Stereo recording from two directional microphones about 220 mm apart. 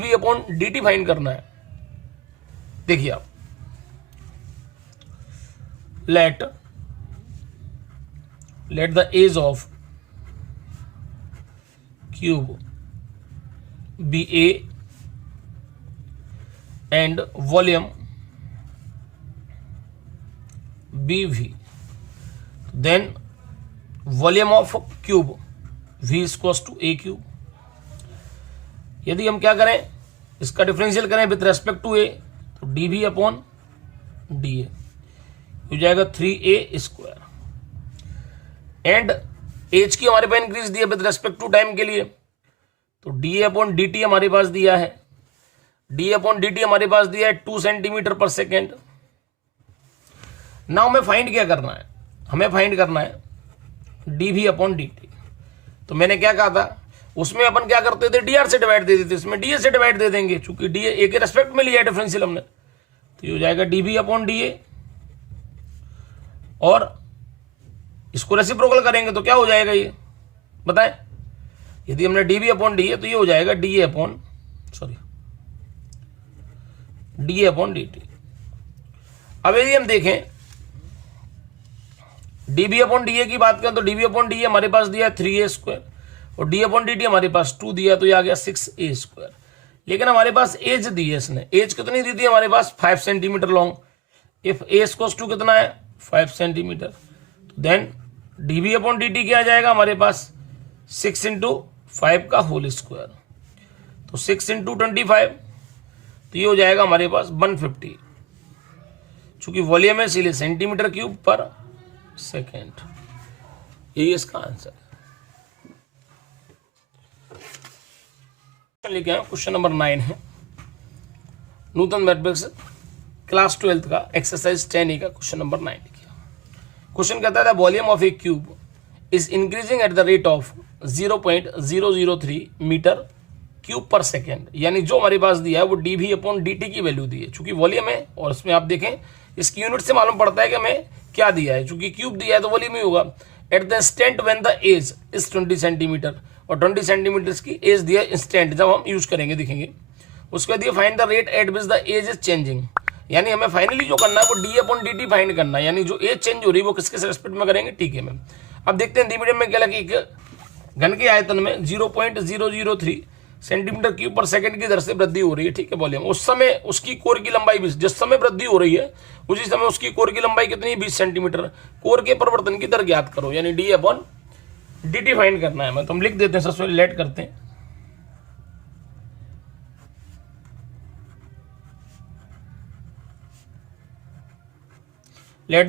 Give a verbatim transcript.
We upon D T find करना है। देखिए आप, late let the age of cube B A and volume B we, then volume of cube v equals to A cube. यदि हम क्या करें, इसका डिफरेंशियल करें विथ रेस्पेक्ट टू a, तो D we upon D A हो जाएगा three A square. And as की हमारे पास इंक्रीज दिया विथ रेस्पेक्ट टू टाइम के लिए, तो D A upon D T हमारे पास दिया है, D A upon D T हमारे पास दिया है टू सेंटीमीटर पर सेकेंड। नाउ हमें फाइंड क्या करना है, हमें फाइंड करना है D we upon D T. तो मैंने क्या कहा था, उसमें अपन क्या करते थे, डी आर से डिवाइड दे देते, इसमें डी ए से डिवाइड दे देंगे, चूंकि डी ए के रेस्पेक्ट में लिया है डिफरेंशियल हमने, तो ये हो जाएगा D we upon D A. और इसको रेसिप्रोकल करेंगे तो क्या हो जाएगा, ये बताएं। यदि हमने D we upon D A तो ये हो जाएगा D A upon sorry D A upon D T. अब यदि हम देखें D B upon D A की बात करें तो D B upon D A हमारे पास दिया है थ्री ए स्क्वायर और डी अपॉन डी टी हमारे पास टू दिया, तो ये आ गया सिक्स ए स्क्वायर। लेकिन हमारे पास एज दी है इसने, एज कितनी दी थी हमारे पास five centimetre long. If A equals to कितना है फाइव सेंटीमीटर, तो then D B upon D T क्या आ जाएगा हमारे पास सिक्स इंटू फाइव का होल स्क्वायर, तो सिक्स इंटू ट्वेंटी फाइव, तो ये हो जाएगा हमारे पास वन फिफ्टी। चूंकि वॉल्यूम है इसीलिए सेंटीमीटर क्यूब पर सेकेंड, यही इसका आंसर। लेके आए क्वेश्चन नंबर नाइन है नूतन मैथमेटिक्स क्लास ट्वेल्थ का एक्सरसाइज टेन ए का क्वेश्चन नंबर नाइन लिखा। क्वेश्चन कहता है volume of A cube is increasing at the rate of zero point zero zero three metre cube पर सेकेंड। यानी जो हमारे पास दिया है वो D we upon D T की वैल्यू दी है, चूंकि वॉल्यूम है और इसमें आप देखें इसकी यूनिट से मालूम पड़ता है कि हमें क्या दिया है, चूंकि क्यूब दिया है तो वॉल्यूम ही होगा। At the instant when the age is twenty centimetre, और ट्वेंटी सेंटीमीटर की एज दिया इंस्टेंट, जब हम यूज करेंगे दिखेंगे। उसके बाद find the rate at which the age is changing, यानी हमें फाइनली जो करना है वो D upon D T find करना है, यानी जो एज चेंज हो रही है वो किसके रेस्पेक्ट में करेंगे, ठीक है मैम। अब देखते हैं मीडियम में क्या लगे, घन के आयतन में zero point zero zero three centimetre cube पर सेकंड की दर से वृद्धि हो रही है, ठीक है वॉल्यूम। उस समय उसकी कोर की लंबाई बीस, जिस समय वृद्धि हो रही है उसी समय उसकी कोर की लंबाई कितनी, बीस सेंटीमीटर। कोर के परिवर्तन की दर ज्ञात करो, यानी D upon D T find करना है। मैं तो हम लिख देते हैं, सबसे लेट करते हैं। लेट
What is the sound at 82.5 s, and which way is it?
A man's voice, 40° right (ahead or behind).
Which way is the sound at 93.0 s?
40° right (ahead or behind).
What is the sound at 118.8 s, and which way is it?
Speech, 40° right (ahead or behind).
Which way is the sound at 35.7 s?
40° right (ahead or behind).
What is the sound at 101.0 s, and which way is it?
Speech, 40° right (ahead or behind).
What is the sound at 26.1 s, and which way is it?
A man's voice, 40° right (ahead or behind).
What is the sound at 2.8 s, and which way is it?
Speech, 40° right (ahead or behind).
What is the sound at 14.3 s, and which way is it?
Speech, 40° right (ahead or behind).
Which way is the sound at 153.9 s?
Centre (ahead or behind).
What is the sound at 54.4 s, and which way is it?
Speech, 40° right (ahead or behind).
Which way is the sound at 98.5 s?
40° right (ahead or behind).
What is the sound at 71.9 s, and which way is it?
A man's voice, 40° right (ahead or behind).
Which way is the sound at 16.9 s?
40° right (ahead or behind).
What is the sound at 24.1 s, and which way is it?
A man's voice, 40° right (ahead or behind).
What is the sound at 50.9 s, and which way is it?
Speech, 40° right (ahead or behind).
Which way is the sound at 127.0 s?
40° right (ahead or behind).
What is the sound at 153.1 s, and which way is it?
Speech, 40° right (ahead or behind).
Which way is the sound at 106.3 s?
40° right (ahead or behind).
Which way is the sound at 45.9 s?
40° right (ahead or behind).